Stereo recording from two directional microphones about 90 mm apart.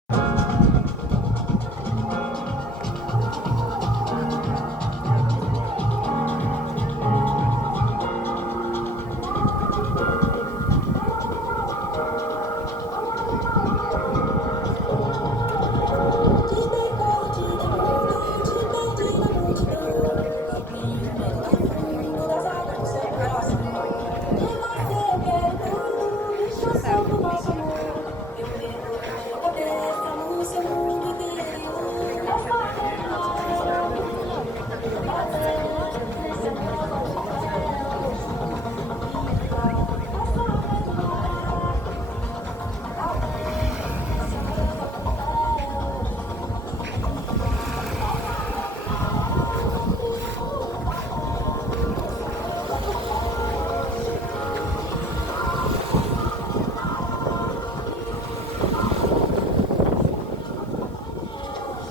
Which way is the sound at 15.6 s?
50° left (ahead or behind).